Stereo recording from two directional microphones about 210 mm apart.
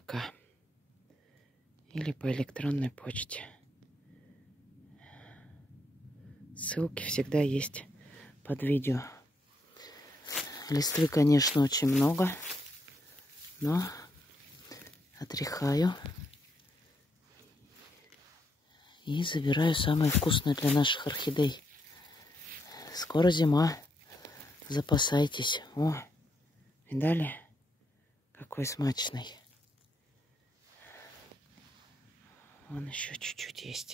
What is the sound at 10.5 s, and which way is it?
Speech, 15° left (ahead or behind).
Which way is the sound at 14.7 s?
15° left (ahead or behind).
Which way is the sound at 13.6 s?
15° left (ahead or behind).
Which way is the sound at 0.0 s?
Centre (ahead or behind).